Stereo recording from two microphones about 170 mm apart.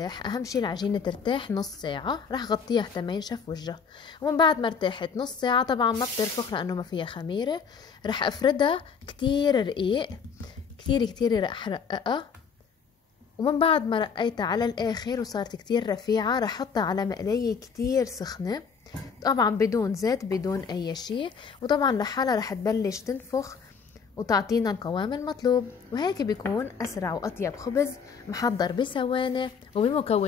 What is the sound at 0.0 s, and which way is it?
A woman's voice, 25° left (ahead or behind).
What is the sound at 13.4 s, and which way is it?
A woman's voice, 30° left (ahead or behind).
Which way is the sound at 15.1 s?
25° left (ahead or behind).